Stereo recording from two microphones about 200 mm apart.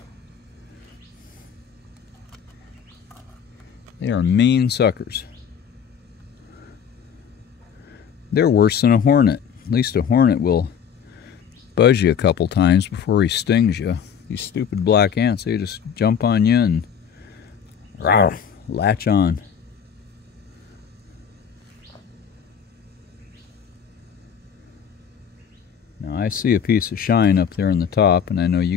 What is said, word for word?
They are mean suckers. They're worse than a hornet. At least a hornet will buzz you a couple times before he stings you. These stupid black ants, they just jump on you and rawr, latch on. Now I see a piece of shine up there on the top, and I know you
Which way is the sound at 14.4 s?
55° left (ahead or behind).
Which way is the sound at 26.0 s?
50° left (ahead or behind).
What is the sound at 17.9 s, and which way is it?
Speech, 55° left (ahead or behind).